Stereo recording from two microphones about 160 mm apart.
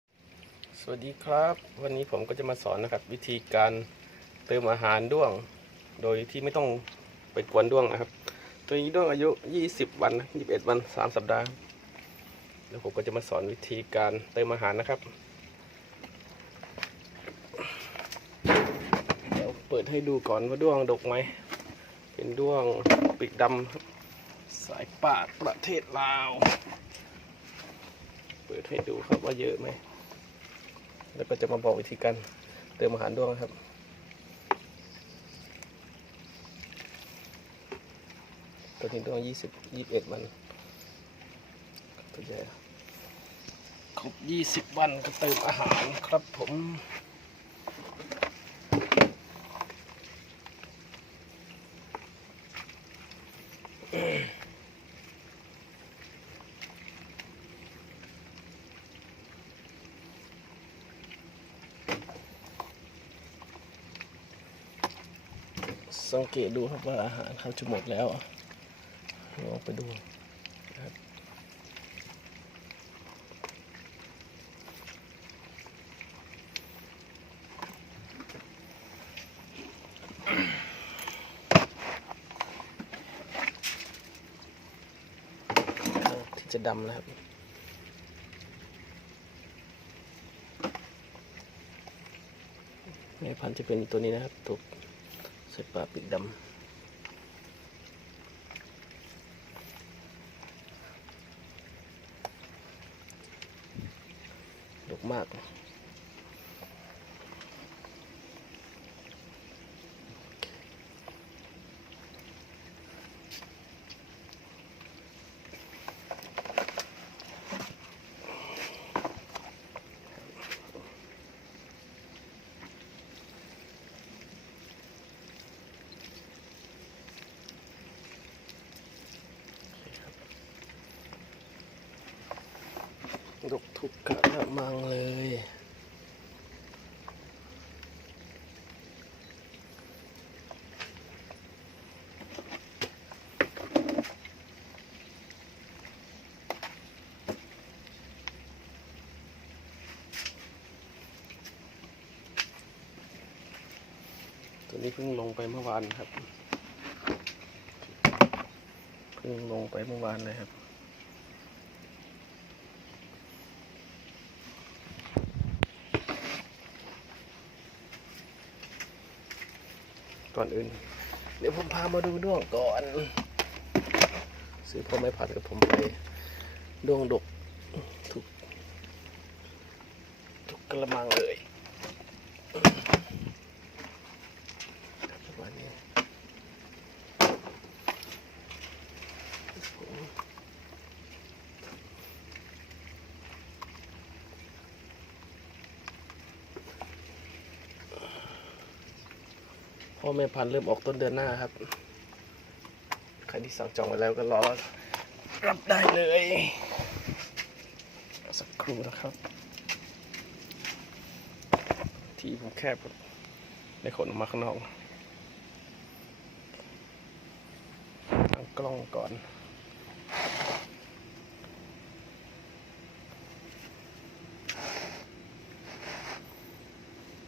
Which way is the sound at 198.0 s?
40° left (ahead or behind).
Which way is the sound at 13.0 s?
10° right (ahead or behind).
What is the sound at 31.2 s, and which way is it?
Speech, 25° left (ahead or behind).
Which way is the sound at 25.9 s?
10° left (ahead or behind).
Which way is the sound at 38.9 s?
25° left (ahead or behind).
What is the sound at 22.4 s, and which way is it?
Speech, 10° right (ahead or behind).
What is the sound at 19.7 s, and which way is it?
Speech, 30° left (ahead or behind).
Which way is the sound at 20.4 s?
Centre (ahead or behind).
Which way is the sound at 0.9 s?
15° right (ahead or behind).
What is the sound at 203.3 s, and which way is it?
Speech, 20° left (ahead or behind).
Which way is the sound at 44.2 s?
35° left (ahead or behind).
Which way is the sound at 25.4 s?
20° left (ahead or behind).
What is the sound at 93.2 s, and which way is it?
Speech, 35° left (ahead or behind).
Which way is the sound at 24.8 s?
10° left (ahead or behind).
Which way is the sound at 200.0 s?
40° left (ahead or behind).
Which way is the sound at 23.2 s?
10° right (ahead or behind).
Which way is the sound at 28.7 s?
5° right (ahead or behind).